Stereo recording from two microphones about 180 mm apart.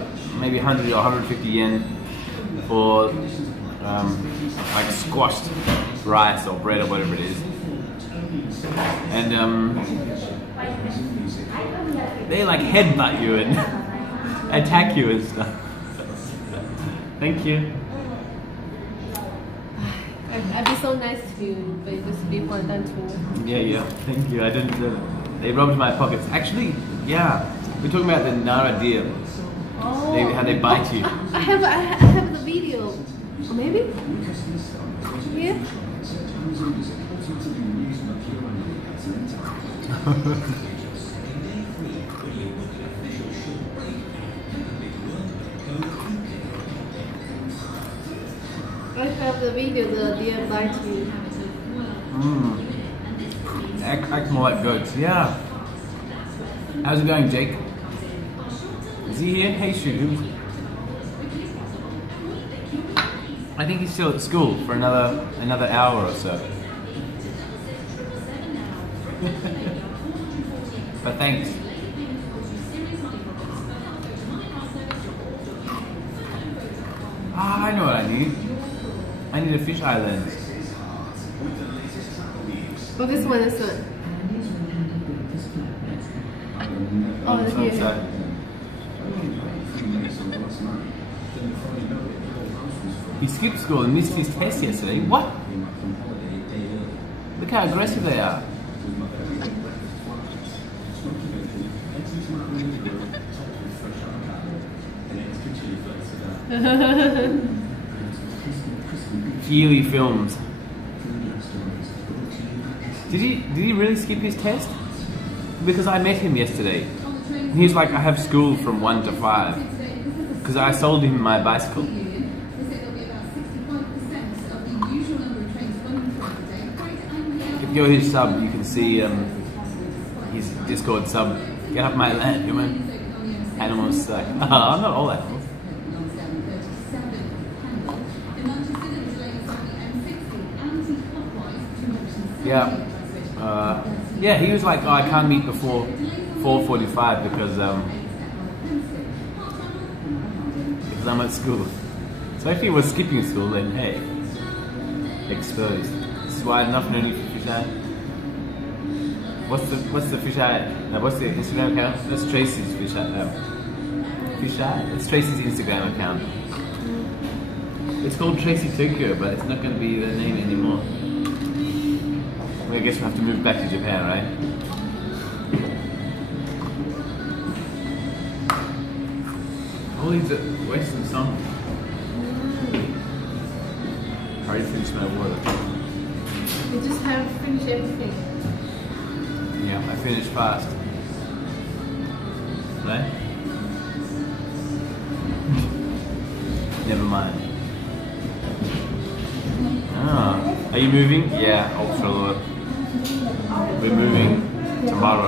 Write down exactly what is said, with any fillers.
maybe one hundred or one hundred fifty yen for um, like squashed rice or bread or whatever it is. And um, they like headbutt you and attack you and stuff. Thank you. I'd be so nice to you, but it just be fun done to me. Yeah, yeah. Thank you. I didn't. Uh, they robbed my pockets. Actually, yeah. We're talking about the Nara deer. Oh. They, how they bite you. I have. I have the video. Or maybe. Yeah. I have the video, the deer bite you. Mm. Act, act more like goats, yeah. How's it going, Jake? Is he here? Hey, shoot. I think he's still at school for another another hour or so. But thanks. Ah, I know what I need. I need a fisheye lens. Oh, this one, this one. Oh, oh here. Side. He skipped school and missed his test yesterday. What? Look how aggressive they are. Feely Films. Did he did he really skip his test? Because I met him yesterday. He was like, I have school from one to five. Because I sold him my bicycle. If you go his sub, you can see um, his Discord sub. Get up my land, human. Animals like, oh, I'm not all animals. Yeah, uh, yeah. He was like, "Oh, I can't meet before four forty-five because um, because I'm at school." So if he was skipping school, then hey, exposed. This is why enough no need for fisheye. What's the what's the fisheye? Uh, what's the Instagram account? That's Tracy's fisheye. Uh, fisheye. That's Tracy's Instagram account. It's called Tracy Tokyo, but it's not going to be the name anymore. I guess we'll have to move back to Japan, right? All these are Western songs. I already finished my water. You just have to finish everything. Yeah, I finished fast. Right? Never mind. Ah, are you moving? Yeah, Ultra Lord. We're moving tomorrow.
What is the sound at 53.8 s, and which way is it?
Speech, 15° right (ahead or behind).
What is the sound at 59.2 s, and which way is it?
Speech, 15° right (ahead or behind).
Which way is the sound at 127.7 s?
15° right (ahead or behind).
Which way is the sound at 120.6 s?
10° right (ahead or behind).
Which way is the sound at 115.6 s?
15° right (ahead or behind).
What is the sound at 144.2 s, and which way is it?
Speech, 15° right (ahead or behind).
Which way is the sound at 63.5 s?
10° right (ahead or behind).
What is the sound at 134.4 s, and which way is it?
A man's voice, 15° right (ahead or behind).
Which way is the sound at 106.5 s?
45° left (ahead or behind).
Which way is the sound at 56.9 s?
15° right (ahead or behind).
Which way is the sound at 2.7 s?
15° right (ahead or behind).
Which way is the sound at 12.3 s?
15° right (ahead or behind).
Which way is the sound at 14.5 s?
10° right (ahead or behind).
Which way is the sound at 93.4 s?
15° right (ahead or behind).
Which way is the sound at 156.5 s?
20° right (ahead or behind).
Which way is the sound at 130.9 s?
15° right (ahead or behind).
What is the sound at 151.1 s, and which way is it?
Speech, 15° right (ahead or behind).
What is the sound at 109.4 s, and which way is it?
A woman's voice, 15° right (ahead or behind).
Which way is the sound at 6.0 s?
15° right (ahead or behind).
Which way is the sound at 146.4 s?
15° right (ahead or behind).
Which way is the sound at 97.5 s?
20° right (ahead or behind).